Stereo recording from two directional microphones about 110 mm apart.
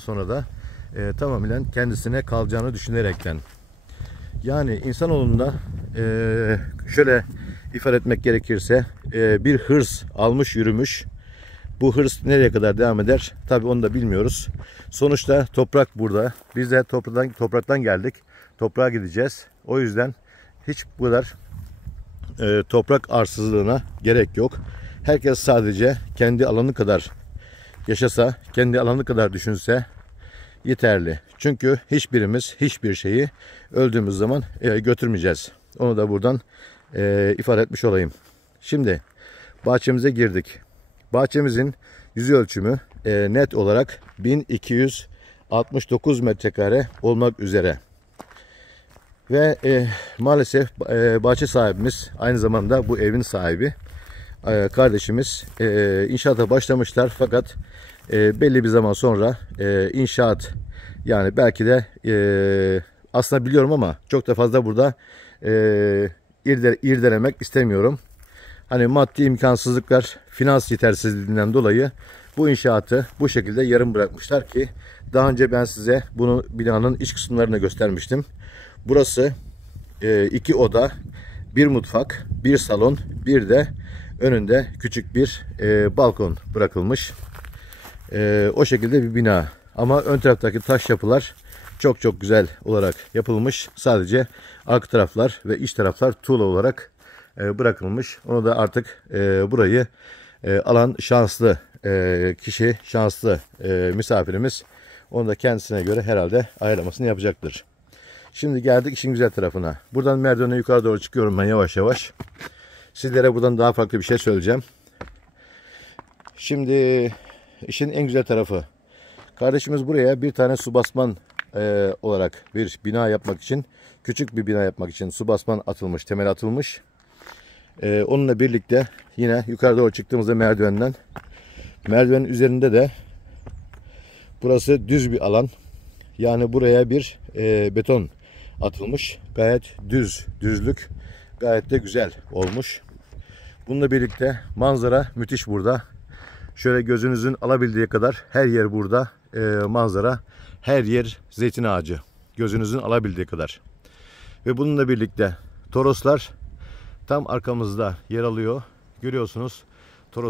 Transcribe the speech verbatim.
Sonra da e, tamamen kendisine kalacağını düşünerekten. Yani insanoğlunda e, şöyle ifade etmek gerekirse e, bir hırs almış yürümüş. Bu hırs nereye kadar devam eder? Tabii onu da bilmiyoruz. Sonuçta toprak burada. Biz de topraktan, topraktan geldik. Toprağa gideceğiz. O yüzden hiç bu kadar e, toprak arsızlığına gerek yok. Herkes sadece kendi alanı kadar yaşasa, kendi alanı kadar düşünse yeterli. Çünkü hiçbirimiz hiçbir şeyi öldüğümüz zaman e, götürmeyeceğiz. Onu da buradan e, ifade etmiş olayım. Şimdi bahçemize girdik. Bahçemizin yüz ölçümü e, net olarak bin iki yüz altmış dokuz metrekare olmak üzere. Ve e, maalesef e, bahçe sahibimiz, aynı zamanda bu evin sahibi e, kardeşimiz e, inşaata başlamışlar. Fakat e, belli bir zaman sonra e, inşaat, yani belki de e, aslında biliyorum ama çok da fazla burada e, irde, irdelemek istemiyorum. Hani maddi imkansızlıklar, finans yetersizliğinden dolayı bu inşaatı bu şekilde yarım bırakmışlar ki daha önce ben size bunu binanın iç kısımlarını göstermiştim. Burası e, iki oda, bir mutfak, bir salon, bir de önünde küçük bir e, balkon bırakılmış. E, o şekilde bir bina. Ama ön taraftaki taş yapılar çok çok güzel olarak yapılmış. Sadece arka taraflar ve iç taraflar tuğla olarak e, bırakılmış. Onu da artık e, burayı e, alan şanslı e, kişi, şanslı e, misafirimiz, onu da kendisine göre herhalde ayarlamasını yapacaktır. Şimdi geldik işin güzel tarafına. Buradan merdivene yukarı doğru çıkıyorum ben yavaş yavaş. Sizlere buradan daha farklı bir şey söyleyeceğim. Şimdi işin en güzel tarafı. Kardeşimiz buraya bir tane su basman e, olarak bir bina yapmak için, küçük bir bina yapmak için su basman atılmış, temel atılmış. E, onunla birlikte yine yukarı doğru çıktığımızda merdivenden, merdivenin üzerinde de burası düz bir alan. Yani buraya bir e, beton atılmış. Gayet düz, düzlük gayet de güzel olmuş. Bununla birlikte manzara müthiş burada. Şöyle gözünüzün alabildiği kadar her yer burada e, manzara. Her yer zeytin ağacı. Gözünüzün alabildiği kadar. Ve bununla birlikte toroslar tam arkamızda yer alıyor. Görüyorsunuz.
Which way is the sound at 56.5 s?
35° left (ahead or behind).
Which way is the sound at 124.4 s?
45° left (ahead or behind).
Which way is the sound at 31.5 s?
35° left (ahead or behind).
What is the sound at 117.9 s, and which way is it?
Speech, 50° left (ahead or behind).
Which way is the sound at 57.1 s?
50° left (ahead or behind).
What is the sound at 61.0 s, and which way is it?
Speech, 40° left (ahead or behind).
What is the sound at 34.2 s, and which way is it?
Speech, 50° left (ahead or behind).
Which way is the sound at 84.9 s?
55° left (ahead or behind).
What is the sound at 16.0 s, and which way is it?
Speech, 40° left (ahead or behind).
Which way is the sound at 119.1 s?
60° left (ahead or behind).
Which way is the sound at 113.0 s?
30° left (ahead or behind).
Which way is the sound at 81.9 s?
45° left (ahead or behind).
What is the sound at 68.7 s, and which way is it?
Speech, 40° left (ahead or behind).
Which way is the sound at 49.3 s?
60° left (ahead or behind).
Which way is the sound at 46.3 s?
65° left (ahead or behind).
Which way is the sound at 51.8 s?
50° left (ahead or behind).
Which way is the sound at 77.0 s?
55° left (ahead or behind).